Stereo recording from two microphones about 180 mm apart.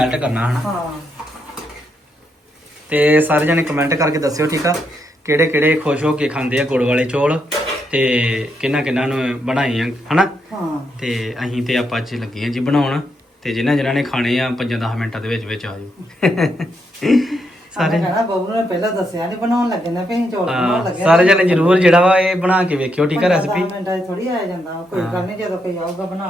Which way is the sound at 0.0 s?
5° right (ahead or behind).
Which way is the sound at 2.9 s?
10° right (ahead or behind).